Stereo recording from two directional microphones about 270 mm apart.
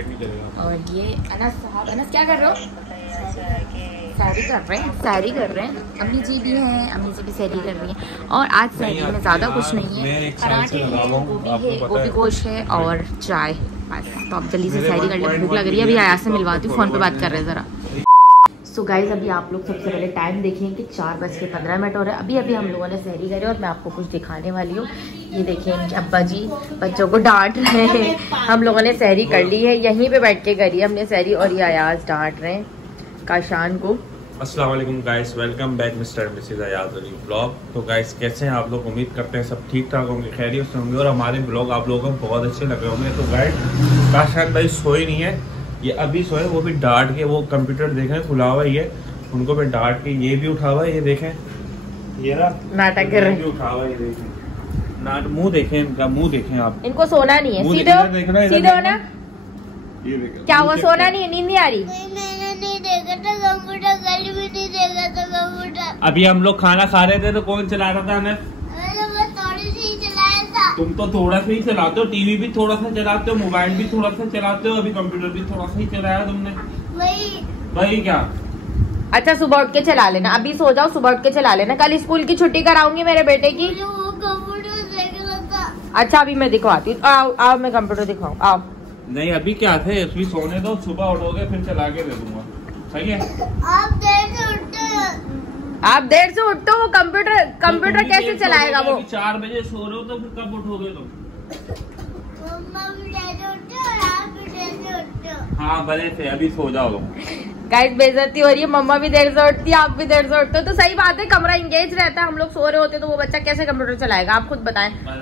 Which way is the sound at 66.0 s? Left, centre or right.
Left.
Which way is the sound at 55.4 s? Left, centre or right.
Centre.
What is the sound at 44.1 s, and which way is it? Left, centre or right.
A man's voice, centre.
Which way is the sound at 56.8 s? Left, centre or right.
Centre.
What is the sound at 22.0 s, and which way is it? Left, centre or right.
A woman's voice, centre.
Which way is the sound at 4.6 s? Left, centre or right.
Centre.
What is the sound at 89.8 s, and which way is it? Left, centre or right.
A man's voice, centre.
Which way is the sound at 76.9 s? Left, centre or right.
Centre.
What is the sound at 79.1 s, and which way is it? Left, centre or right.
A man's voice, centre.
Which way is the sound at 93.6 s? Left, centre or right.
Centre.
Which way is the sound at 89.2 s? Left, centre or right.
Centre.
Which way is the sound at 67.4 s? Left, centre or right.
Centre.